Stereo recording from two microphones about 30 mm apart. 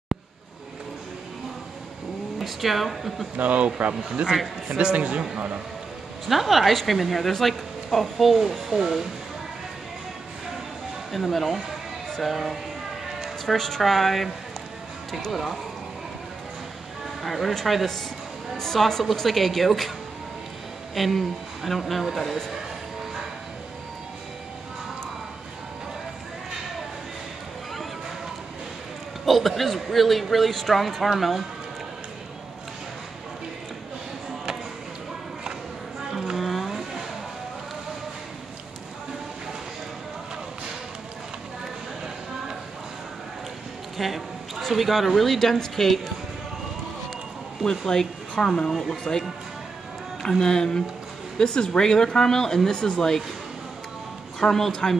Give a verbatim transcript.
Thanks, Joe. No problem. Can this, right, can so this thing zoom? No, no. There's not a lot of ice cream in here. There's like a whole hole in the middle. So let's first try, take the lid off. All right, we're gonna try this sauce that looks like egg yolk. And I don't know what that is. Oh, that is really, really strong caramel. Uh, okay, so we got a really dense cake with like caramel, it looks like. And then this is regular caramel, and this is like caramel times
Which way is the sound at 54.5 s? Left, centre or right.
Centre.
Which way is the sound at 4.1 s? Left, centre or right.
Right.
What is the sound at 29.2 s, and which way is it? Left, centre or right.
A man's voice, centre.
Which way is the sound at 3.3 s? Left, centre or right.
Right.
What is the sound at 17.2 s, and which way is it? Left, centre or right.
A woman's voice, centre.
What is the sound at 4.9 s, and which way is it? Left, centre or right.
Speech, right.